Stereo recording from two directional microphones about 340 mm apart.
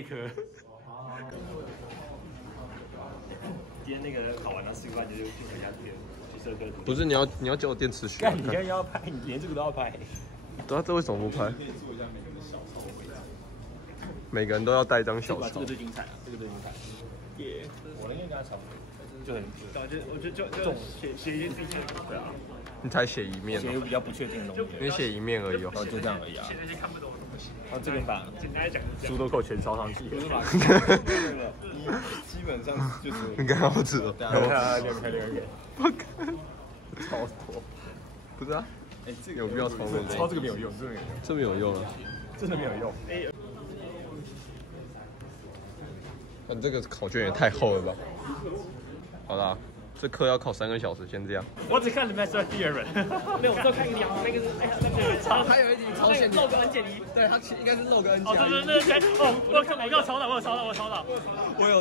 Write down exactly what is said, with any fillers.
一颗。今天那个考完了四个半就就回家去去社科。不是你要你要叫我电池学？你现在要拍，你连这个都要拍。对啊，这为什么不拍？可以做一下每个人的小抄位置。每个人都要带一张小抄。这个最精彩了，这个最精彩。耶！我那天跟他吵，就很，我觉得我觉得就就写写一面，对啊。你才写一面，写比较不确定的东西。你写一面而已哦，就这样而已啊。写那些看不懂的东西。然后这边把简单来讲，书都够全抄上去。不是吧？你基本上就是你刚好指了，两开两开两开，不看，超多。不是啊，哎，这个有必要抄吗？抄这个没有用，这个没有用，这没有用啊，真的没有用。哎，你这个考卷也太厚了吧？好啦。这课要考三个小时，先这样。我只看了 Master 第二本，没有，我只看一个两，那个是哎呀，那个超，还有一题超限漏个 N 减一，对，它应该是漏个 N 减一。哦，对对对对，哦，我我有抄到，我有抄到，我有抄到，我有。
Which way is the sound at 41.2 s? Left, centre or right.
Centre.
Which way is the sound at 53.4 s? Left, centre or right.
Left.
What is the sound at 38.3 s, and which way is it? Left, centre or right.
Speech, centre.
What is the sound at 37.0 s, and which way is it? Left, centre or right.
Speech, centre.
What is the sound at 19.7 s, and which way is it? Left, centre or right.
Speech, left.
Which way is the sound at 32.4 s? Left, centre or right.
Left.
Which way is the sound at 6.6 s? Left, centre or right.
Centre.